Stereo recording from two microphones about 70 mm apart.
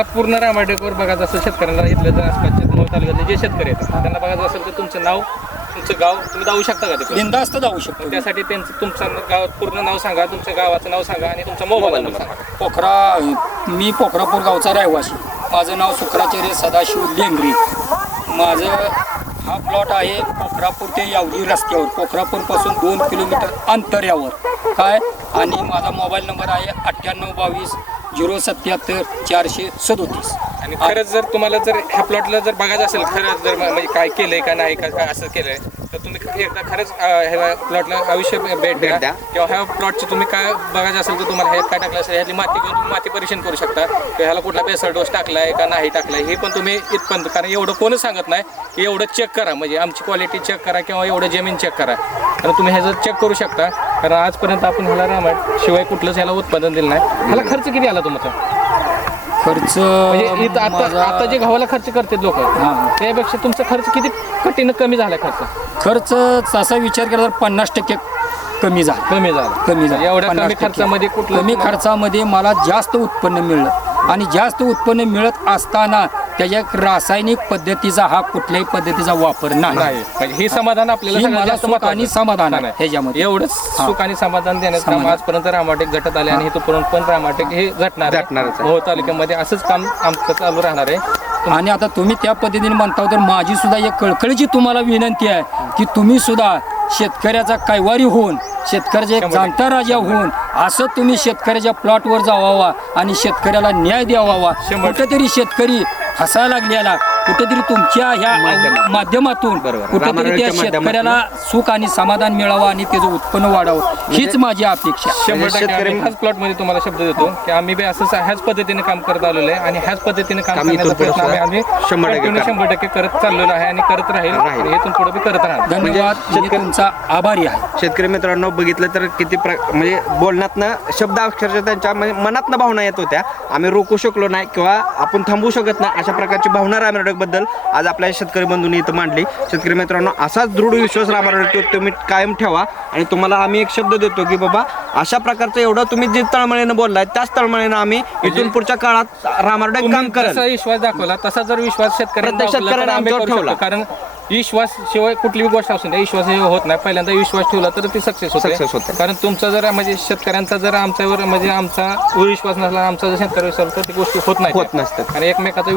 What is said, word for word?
पूर्ण रामाडेकोर बघायचं असेल शेतकऱ्यांना इथल्या जर आसपासच्या मोहोळ तालुक्यातले जे शेतकरी आहेत त्यांना बघायचं असेल तर तुमचं नाव तुमचं गाव तुम्ही जाऊ शकता का ते बिनधास्त जाऊ शकतो त्यासाठी त्यांचं तुमचं गाव पूर्ण नाव सांगा तुमच्या गावाचं नाव सांगा आणि तुमचा मोबाईल नंबर सांगा. पोखरा मी पोखरापूर गावचा रहिवासी माझं नाव शुक्राचार्य सदाशिव लेंगरी माझं हा प्लॉट आहे पोखरापूर ते यावली रस्त्यावर पोखरापूरपासून दोन किलोमीटर अंतरावर काय आणि माझा मोबाईल नंबर आहे अठ्ठ्याण्णव बावीस झिरो सत्याहत्तर चारशे सदोतीस. आणि खरंच जर तुम्हाला जर ह्या प्लॉटला जर बघायचं असेल खरंच जर म्हणजे काय केलंय का नाही का काय असं केलंय तर तुम्ही एकदा खरंच ह्या प्लॉटला अवश्य भेट द्या किंवा ह्या प्लॉटची तुम्ही काय बघायचं असेल तर तुम्हाला ह्यात काय टाकलं असेल ह्यातली माती घेऊन तुम्ही माती परीक्षण करू शकता किंवा ह्याला कुठला बेसळ डोस टाकलाय का नाही टाकलाय हे पण तुम्ही इथपर्यंत कारण एवढं कोणच सांगत नाही की एवढं चेक करा म्हणजे आमची क्वालिटी चेक करा किंवा एवढं जमीन चेक करा कारण तुम्ही ह्याचं चेक करू शकता कारण आजपर्यंत आपण ह्याला रामायण शिवाय कुठलंच ह्याला उत्पादन दिलं नाही. ह्याला खर्च किती आला तुमचा खर्च म्हणजे इथं आता आता जे गव्हाला खर्च करतात लोक त्यापेक्षा तुमचा खर्च किती पटीनं कमी झाला खर्च खर्च असा विचार केला तर पन्नास टक्के कमी झाला कमी झाला कमी झाला एवढ्या कमी खर्चामध्ये कुठलं कमी खर्चामध्ये मला जास्त उत्पन्न मिळलं आणि जास्त उत्पन्न मिळत असताना त्याच्या रासायनिक पद्धतीचा हा कुठल्याही पद्धतीचा वापर नाही म्हणजे हे समाधान आपल्याला सुख आणि समाधान आहे ह्याच्यामध्ये एवढंच सुख आणि समाधान देण्याचं काम आजपर्यंत रामाटेक झटत आले आणि हे पण रामाटेक हे झटणार मोहोळ तालुक्यामध्ये असंच काम आमचं चालू राहणार आहे. आणि आता तुम्ही त्या पद्धतीने म्हणता तर माझी सुद्धा एक कळकळीची तुम्हाला विनंती आहे की तुम्ही सुद्धा शेतकऱ्याचा कैवारी होऊन शेतकऱ्याचा एक जाणता राजा होऊन असं तुम्ही शेतकऱ्याच्या प्लॉटवर जावावा आणि शेतकऱ्याला न्याय द्यावा. कुठेतरी शेतकरी हसायला लागलेला कुठेतरी तुमच्या ह्या माध्यमातून कुठेतरी त्या शेतकऱ्याला सुख आणि समाधान मिळावं आणि त्याचं उत्पन्न वाढावं हीच माझी अपेक्षा. शंभर टक्के ह्याच प्लॉटमध्ये तुम्हाला शब्द देतो की आम्ही बी असंच ह्याच पद्धतीने काम करत आलेलो आहे आणि ह्याच पद्धतीने काम करण्याचा प्रयत्न आम्ही शंभर टक्के शंभर टक्के करत चाललेलो आहे आणि करत राहील आणि इथून पुढे बी करत राहणार. धन्यवाद. शेतकऱ्यांचा आभारी आहे. शेतकरी मित्रांनो बघितलं तर किती म्हणजे बोलण्यातनं शब्द अक्षरशः त्यांच्या मनातनं भावना येत होत्या आम्ही रोखू शकलो नाही किंवा आपण थांबवू शकत नाही अशा प्रकारची भावना रामारोटेक बद्दल आज आपल्या शेतकरी बंधूंनी इथं मांडली. शेतकरी मित्रांनो असाच दृढ विश्वास रामारोटेक तुम्ही कायम ठेवा आणि तुम्हाला आम्ही एक शब्द देतो की बाबा अशा प्रकारचं एवढं तुम्ही जे तळमळीनं बोललाय त्याच तळमळीनं आम्ही इथून पुढच्या काळात रामारोटेक काम करेल. जसा विश्वास दाखवला तसा जर विश्वास शेतकऱ्यांना ठेवला कारण विश्वास शिवाय कुठलीही गोष्ट असून विश्वास होत नाही पहिल्यांदा विश्वास ठेवला तर ती सक्सेस होते सक्सेस होते कारण तुमचा जर म्हणजे शेतकऱ्यांचा जर आमच्यावर म्हणजे आमचा विश्वास नसला आमचा जर शेतकरी विश्वास तर ती गोष्टी होत नाही होत नसतात आणि एकमेकाचा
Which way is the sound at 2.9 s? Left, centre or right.
Centre.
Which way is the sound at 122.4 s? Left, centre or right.
Right.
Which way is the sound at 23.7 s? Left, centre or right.
Centre.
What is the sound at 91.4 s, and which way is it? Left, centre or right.
Speech, centre.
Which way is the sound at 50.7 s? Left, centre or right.
Right.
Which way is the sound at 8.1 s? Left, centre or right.
Right.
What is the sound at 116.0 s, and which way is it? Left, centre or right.
Speech, right.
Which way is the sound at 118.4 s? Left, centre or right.
Right.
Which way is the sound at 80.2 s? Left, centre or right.
Centre.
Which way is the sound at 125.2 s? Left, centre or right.
Centre.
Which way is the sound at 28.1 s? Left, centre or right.
Centre.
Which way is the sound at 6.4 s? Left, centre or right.
Right.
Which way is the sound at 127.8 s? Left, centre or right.
Centre.